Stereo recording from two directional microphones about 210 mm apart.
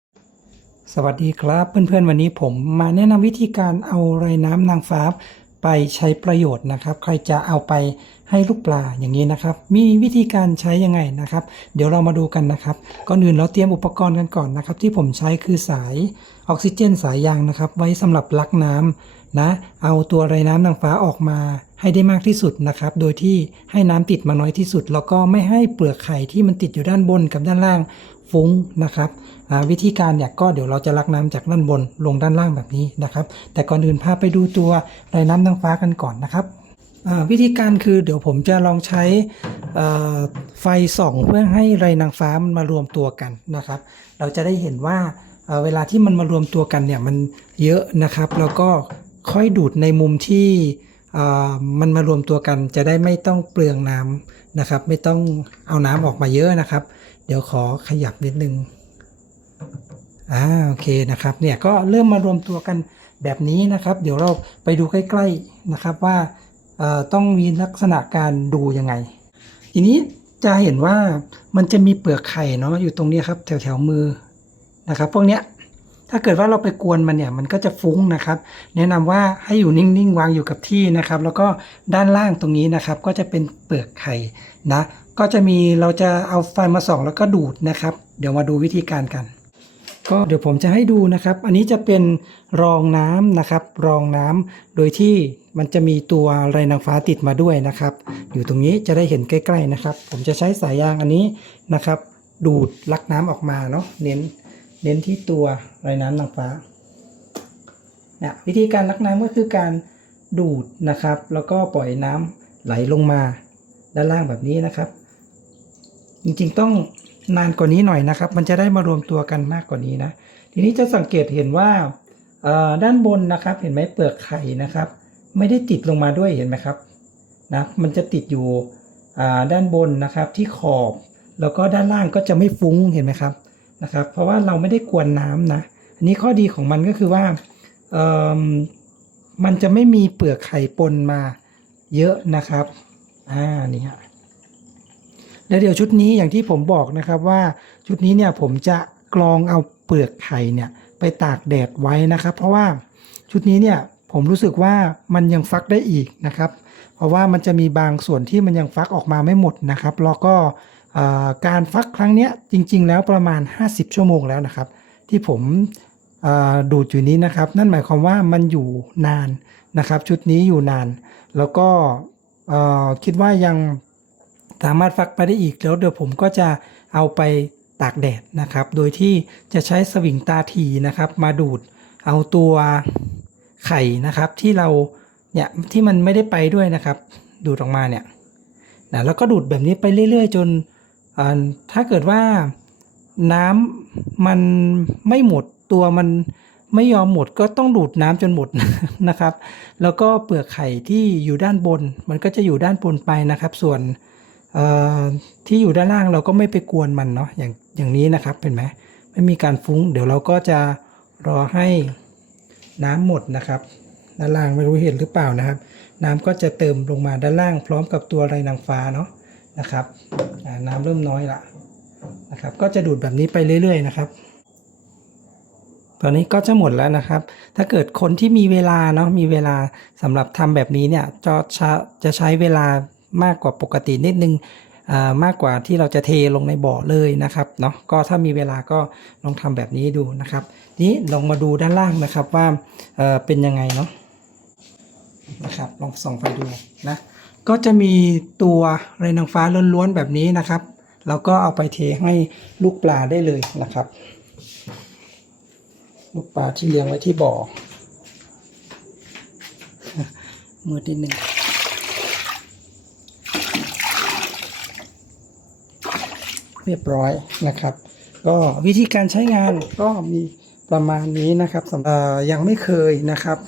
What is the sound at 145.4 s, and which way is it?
Speech, 50° right (ahead or behind).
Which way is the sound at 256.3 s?
25° right (ahead or behind).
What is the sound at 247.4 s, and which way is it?
Speech, centre (ahead or behind).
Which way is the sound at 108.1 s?
45° right (ahead or behind).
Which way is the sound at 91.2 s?
40° right (ahead or behind).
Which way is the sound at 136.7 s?
50° right (ahead or behind).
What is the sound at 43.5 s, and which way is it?
Speech, 20° right (ahead or behind).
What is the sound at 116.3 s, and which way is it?
Speech, 45° right (ahead or behind).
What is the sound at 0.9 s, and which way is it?
Speech, 35° right (ahead or behind).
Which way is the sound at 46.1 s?
35° right (ahead or behind).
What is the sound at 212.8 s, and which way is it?
Speech, 55° right (ahead or behind).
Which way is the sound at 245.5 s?
30° right (ahead or behind).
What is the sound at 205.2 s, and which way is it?
Speech, 50° right (ahead or behind).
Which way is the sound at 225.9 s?
40° right (ahead or behind).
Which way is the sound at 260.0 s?
25° right (ahead or behind).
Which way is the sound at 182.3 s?
50° right (ahead or behind).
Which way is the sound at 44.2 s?
10° right (ahead or behind).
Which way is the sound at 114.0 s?
45° right (ahead or behind).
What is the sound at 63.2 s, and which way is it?
Speech, 15° right (ahead or behind).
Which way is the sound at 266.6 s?
20° right (ahead or behind).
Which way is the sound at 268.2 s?
40° right (ahead or behind).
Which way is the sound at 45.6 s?
15° right (ahead or behind).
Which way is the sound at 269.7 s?
20° right (ahead or behind).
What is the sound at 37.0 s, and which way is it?
Speech, 40° right (ahead or behind).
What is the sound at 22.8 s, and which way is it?
Speech, 30° right (ahead or behind).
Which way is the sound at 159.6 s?
55° right (ahead or behind).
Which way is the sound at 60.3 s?
50° right (ahead or behind).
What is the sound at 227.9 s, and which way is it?
Speech, 55° right (ahead or behind).